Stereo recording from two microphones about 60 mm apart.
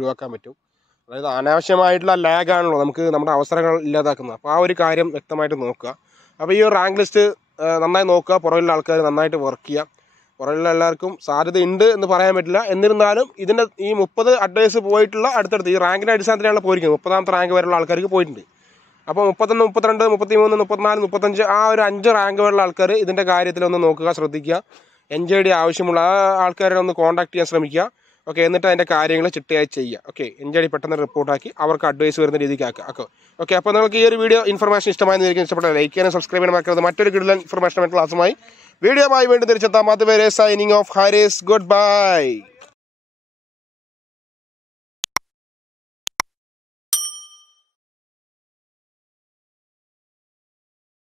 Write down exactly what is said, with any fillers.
ഒഴിവാക്കാൻ പറ്റും. അതായത് അനാവശ്യമായിട്ടുള്ള ലാഗാണല്ലോ നമുക്ക് നമ്മുടെ അവസരങ്ങൾ ഇല്ലാതാക്കുന്നത്. അപ്പോൾ ആ ഒരു കാര്യം വ്യക്തമായിട്ട് നോക്കുക. അപ്പോൾ ഈ ഒരു റാങ്ക് ലിസ്റ്റ് നന്നായി നോക്കുക. പുറകിലുള്ള ആൾക്കാർ നന്നായിട്ട് വർക്ക് ചെയ്യുക. പുറകിലുള്ള എല്ലാവർക്കും സാധ്യതയുണ്ട് എന്ന് പറയാൻ പറ്റില്ല. എന്നിരുന്നാലും ഇതിൻ്റെ ഈ മുപ്പത് അഡ്വൈസ് പോയിട്ടുള്ള അടുത്തടുത്ത് ഈ റാങ്കിൻ്റെ അടിസ്ഥാനത്തിലാണ് പോയിരിക്കുന്നത്. മുപ്പതാമത്തെ റാങ്ക് വരെയുള്ള ആൾക്കാർക്ക് പോയിട്ടുണ്ട്. അപ്പോൾ മുപ്പത്തൊന്ന് മുപ്പത്തിരണ്ട് മുപ്പത്തി മൂന്ന് മുപ്പത്തിനാല് മുപ്പത്തഞ്ച് ആ ഒരു അഞ്ച് റാങ്ക് വരെയുള്ള ആൾക്കാർ ഇതിൻ്റെ കാര്യത്തിലൊന്ന് നോക്കുക, ശ്രദ്ധിക്കുക. എൻ ജെ ഡി ആവശ്യമുള്ള ആ ആൾക്കാരെ ഒന്ന് കോൺടാക്ട് ചെയ്യാൻ ശ്രമിക്കുക. ഓക്കെ, എന്നിട്ട് അതിൻ്റെ കാര്യങ്ങൾ ചിട്ടയായി ചെയ്യുക. ഓക്കെ, എൻ ജെ ഡി പെട്ടെന്ന് റിപ്പോർട്ടാക്കി അവർക്ക് അഡ്വൈസ് വരുന്ന രീതിക്ക് ആക്കുക. ഓക്കെ ഓക്കെ അപ്പോൾ നിങ്ങൾക്ക് ഈ ഒരു വീഡിയോ ഇൻഫർമേഷൻ ഇഷ്ടമായെന്ന് ഇഷ്ടപ്പെട്ട ലൈക്ക് ചെയ്യാനും സബ്സ്ക്രൈബ് ചെയ്യാനും മറക്കരുത്. മറ്റൊരു കിടിലൻ ഇൻഫർമേഷൻ ക്ലാസ്സുമായി വീഡിയോയുമായി വീണ്ടും തിരിച്ചെത്താം. അതുവരെ signing off Haris. Good bye.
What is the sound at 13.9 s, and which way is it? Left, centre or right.
Speech, left.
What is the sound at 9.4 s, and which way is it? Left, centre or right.
Speech, left.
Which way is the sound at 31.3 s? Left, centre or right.
Left.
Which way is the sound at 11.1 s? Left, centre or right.
Left.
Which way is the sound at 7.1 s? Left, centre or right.
Left.